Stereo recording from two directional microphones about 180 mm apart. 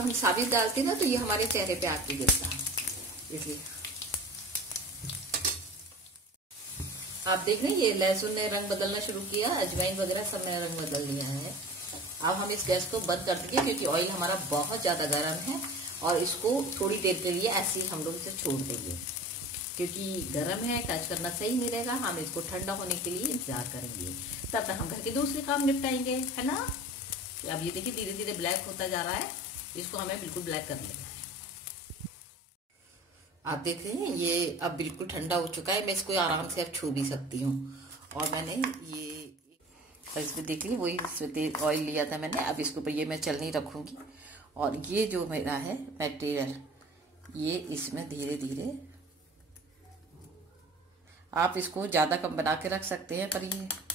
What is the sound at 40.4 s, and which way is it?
Speech, 10° right (ahead or behind).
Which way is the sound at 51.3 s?
10° right (ahead or behind).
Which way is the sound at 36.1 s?
15° right (ahead or behind).